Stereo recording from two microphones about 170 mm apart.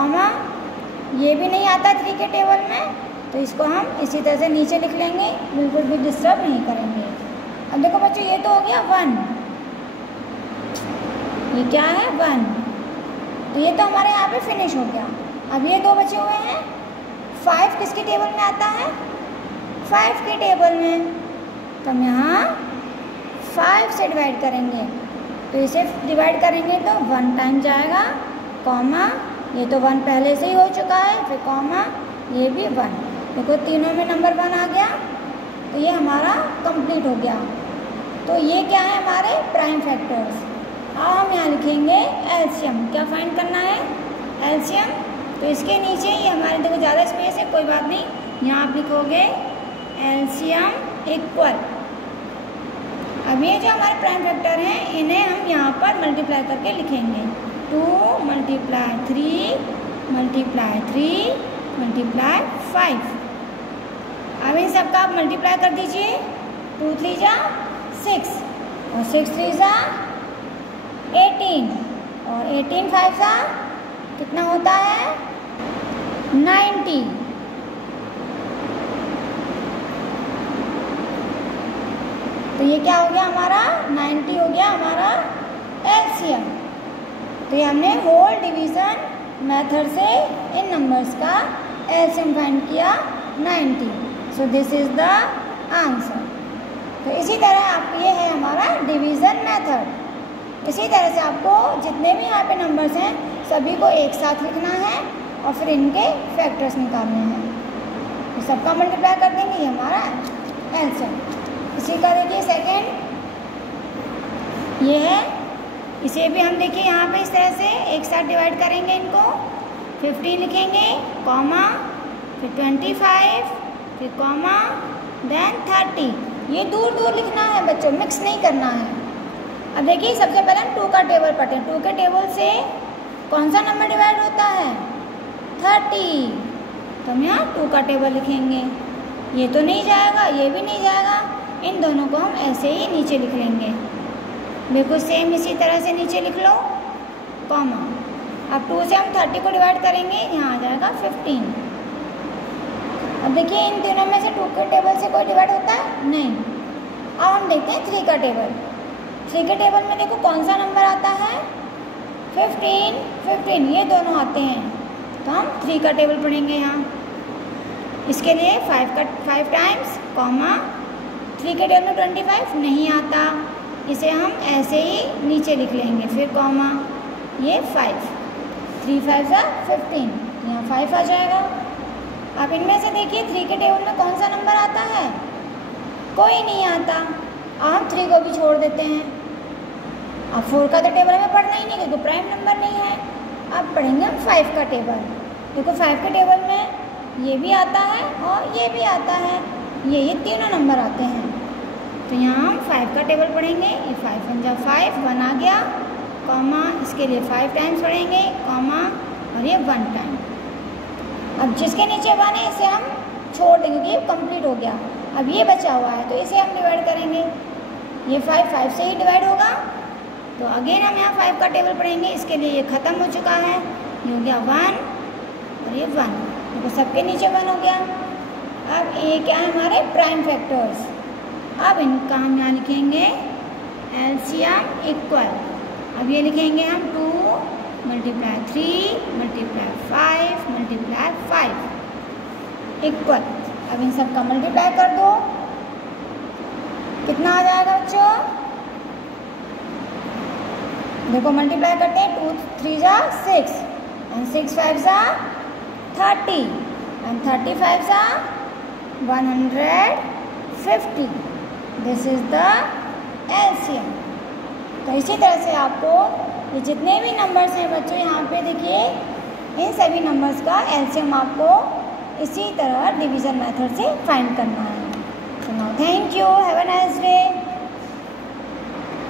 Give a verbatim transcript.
Comma ये भी नहीं आता थ्री के टेबल में, तो इसको हम इसी तरह से नीचे लिख लेंगे, बिल्कुल भी डिस्टर्ब नहीं करेंगे। अब देखो बच्चों ये तो हो गया वन, ये क्या है वन, तो ये तो हमारे यहाँ पे फिनिश हो गया। अब ये दो बचे हुए हैं, फाइव किसके टेबल में आता है, फाइव के टेबल में, तो हम यहाँ फाइव से डिवाइड करेंगे, तो इसे डिवाइड करेंगे तो वन टाइम जाएगा, कॉमा ये तो वन पहले से ही हो चुका है, फिर कॉमा ये भी वन, देखो तीनों में नंबर वन आ गया, तो ये हमारा कंप्लीट हो गया। तो ये क्या है हमारे प्राइम फैक्टर्स। अब हम यहाँ लिखेंगे एलसीएम, क्या फाइंड करना है एलसीएम, तो इसके नीचे ये हमारे देखो ज़्यादा स्पेस है, कोई बात नहीं, यहाँ आप लिखोगे एलसीएम इक्वल, अब ये जो हमारे प्राइम फैक्टर हैं इन्हें हम यहाँ पर मल्टीप्लाई करके लिखेंगे, to multiply three multiply three multiply five. अब इन सबका आप मल्टीप्लाई कर दीजिए, टू थ्री जा सिक्स और सिक्स थ्री जा एटीन और एटीन फाइव जा कितना होता है नाइन्टी। तो ये क्या हो गया हमारा नाइन्टी हो गया हमारा एलसीएम। तो ये हमने होल डिवीज़न मेथड से इन नंबर्स का एलसीएम फाइंड किया ninety. So this is the answer. तो इसी तरह आप ये है हमारा डिवीज़न मेथड। इसी तरह से आपको जितने भी यहाँ पे नंबर्स हैं सभी को एक साथ लिखना है और फिर इनके फैक्टर्स निकालने हैं, तो सबका मल्टीप्लाई कर देंगे, ये हमारा एलसीएम। इसी का देखिए सेकेंड ये है, इसे भी हम देखिए यहाँ पे इस तरह से एक साथ डिवाइड करेंगे, इनको फिफ्टी लिखेंगे, कॉमा फिर ट्वेंटी फाइव फिर कॉमा देन थर्टी। ये दूर दूर लिखना है बच्चों, मिक्स नहीं करना है। अब देखिए सबसे पहले हम टू का टेबल पढ़ते हैं। टू के टेबल से कौन सा नंबर डिवाइड होता है थर्टी, तो हम यहाँ टू का टेबल लिखेंगे, ये तो नहीं जाएगा ये भी नहीं जाएगा, इन दोनों को हम ऐसे ही नीचे लिख लेंगे, बिल्कुल सेम इसी तरह से नीचे लिख लो, कॉमा। अब टू से हम थर्टी को डिवाइड करेंगे, यहाँ आ जाएगा फिफ्टीन। अब देखिए इन तीनों में से टू के टेबल से कोई डिवाइड होता है नहीं। अब हम देखते हैं थ्री का टेबल। थ्री के टेबल में देखो कौन सा नंबर आता है फिफ्टीन फिफ्टीन, ये दोनों आते हैं, तो हम थ्री का टेबल पढ़ेंगे यहाँ। इसके लिए फाइव का फाइव टाइम्स कॉमा, थ्री के टेबल में ट्वेंटी फाइव नहीं आता, इसे हम ऐसे ही नीचे लिख लेंगे, फिर कॉमा ये फाइव, थ्री फाइव सा फिफ्टीन, यहाँ फाइव आ जाएगा। अब इनमें से देखिए थ्री के टेबल में कौन सा नंबर आता है कोई नहीं आता, हम थ्री को भी छोड़ देते हैं। अब फोर का तो टेबल हमें पढ़ना ही नहीं क्योंकि प्राइम नंबर नहीं है। अब पढ़ेंगे हम फाइव का टेबल। देखो फाइव के टेबल में ये भी आता है और ये भी आता है, ये ये तीनों नंबर आते हैं, तो यहाँ हम फाइव का टेबल पढ़ेंगे। ये फाइव वन जा फाइव, वन आ गया, कॉमा इसके लिए फाइव टाइम्स पढ़ेंगे, कॉमा और ये वन टाइम। अब जिसके नीचे वन है इसे हम छोड़ देंगे क्योंकि ये कंप्लीट हो गया। अब ये बचा हुआ है तो इसे हम डिवाइड करेंगे, ये फाइव फाइव से ही डिवाइड होगा, तो अगेन हम यहाँ फाइव का टेबल पढ़ेंगे। इसके लिए ये ख़त्म हो चुका है, ये हो गया वन और ये वन, तो सबके नीचे वन हो गया। अब ये क्या है हमारे प्राइम फैक्टर्स। अब इनका हम यहाँ लिखेंगे एलसीएम इक्वल। अब ये लिखेंगे हम to multiply three multiply five multiply five equal. अब इन सब का मल्टीप्लाई कर दो, कितना आ जाएगा बच्चों, देखो मल्टीप्लाई करते हैं, टू थ्री जा सिक्स एंड सिक्स फाइव जा थर्टी एंड थर्टी फाइव जा one hundred fifty. This is the LCM. तो इसी तरह से आपको ये जितने भी नंबर्स हैं बच्चों यहाँ पे देखिए, इन सभी नंबर्स का एलसीएम आपको इसी तरह डिवीज़न मेथड से फाइंड करना है। So now thank you, have a nice day.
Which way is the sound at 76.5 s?
25° left (ahead or behind).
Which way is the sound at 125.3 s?
40° left (ahead or behind).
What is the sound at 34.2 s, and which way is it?
A woman's voice, 25° left (ahead or behind).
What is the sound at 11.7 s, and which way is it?
A woman's voice, 30° left (ahead or behind).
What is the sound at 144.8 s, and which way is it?
A woman's voice, 40° left (ahead or behind).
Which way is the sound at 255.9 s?
10° left (ahead or behind).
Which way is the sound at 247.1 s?
20° left (ahead or behind).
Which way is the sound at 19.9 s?
20° left (ahead or behind).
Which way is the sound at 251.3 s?
20° left (ahead or behind).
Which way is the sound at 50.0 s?
45° left (ahead or behind).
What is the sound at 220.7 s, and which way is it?
A woman's voice, 45° left (ahead or behind).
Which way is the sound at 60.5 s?
45° left (ahead or behind).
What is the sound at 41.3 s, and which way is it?
A woman's voice, 25° left (ahead or behind).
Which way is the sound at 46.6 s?
35° left (ahead or behind).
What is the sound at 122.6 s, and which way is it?
A woman's voice, 45° left (ahead or behind).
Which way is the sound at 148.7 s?
35° left (ahead or behind).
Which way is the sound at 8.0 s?
20° left (ahead or behind).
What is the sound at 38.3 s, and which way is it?
A woman's voice, 25° left (ahead or behind).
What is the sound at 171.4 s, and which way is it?
Speech, 30° left (ahead or behind).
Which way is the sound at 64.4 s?
40° left (ahead or behind).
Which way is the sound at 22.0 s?
20° left (ahead or behind).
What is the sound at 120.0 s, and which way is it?
A woman's voice, 45° left (ahead or behind).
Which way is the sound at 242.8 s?
35° left (ahead or behind).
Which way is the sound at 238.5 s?
50° left (ahead or behind).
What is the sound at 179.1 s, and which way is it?
Speech, 30° left (ahead or behind).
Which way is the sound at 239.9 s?
50° left (ahead or behind).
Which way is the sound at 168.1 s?
40° left (ahead or behind).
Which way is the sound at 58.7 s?
40° left (ahead or behind).